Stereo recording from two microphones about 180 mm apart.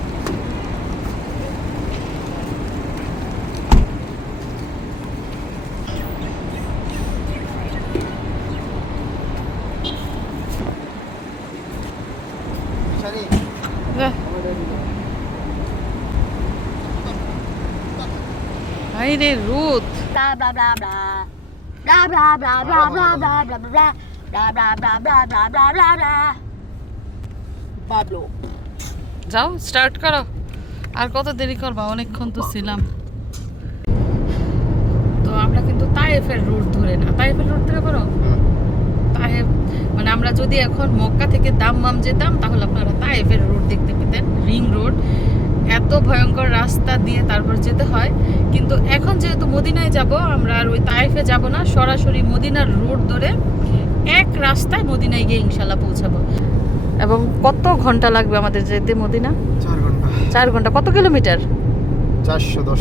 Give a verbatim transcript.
ভাই রে রোদ bla bla bla bla bla bla bla bla bla bla bla bla bla bla bla bla bla bla bla bla Bablu যাও start করো আর কত দেরি করবা অনেকক্ষণ তো ছিলাম তো আমরা কিন্তু তায়েফের রোড ধরে না তায়েফের রোড ধরে করো তায়েফ মানে আমরা যদি এখন মক্কা থেকে দাম্মাম যেতাম তাহলে আপনারা তায়েফের রোড দেখতে পেতেন রিং রোড এত ভয়ঙ্কর রাস্তা দিয়ে তারপর যেতে হয় কিন্তু এখন যেহেতু মদিনায় যাব আমরা আর ওই তায়েফে যাব না সরাসরি মদিনার রোড ধরে এক রাস্তায় মদিনায় গিয়ে ইনশাআল্লাহ পৌঁছাবো এবং কত ঘন্টা লাগবে আমাদের যেতে মদিনা চার ঘন্টা চার ঘন্টা কত কিলোমিটার চারশো দশ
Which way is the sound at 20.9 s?
45° left (ahead or behind).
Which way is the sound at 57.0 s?
20° left (ahead or behind).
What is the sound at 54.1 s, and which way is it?
Speech, centre (ahead or behind).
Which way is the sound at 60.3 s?
15° left (ahead or behind).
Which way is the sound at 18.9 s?
5° right (ahead or behind).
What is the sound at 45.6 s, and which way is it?
Speech, centre (ahead or behind).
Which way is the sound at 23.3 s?
60° left (ahead or behind).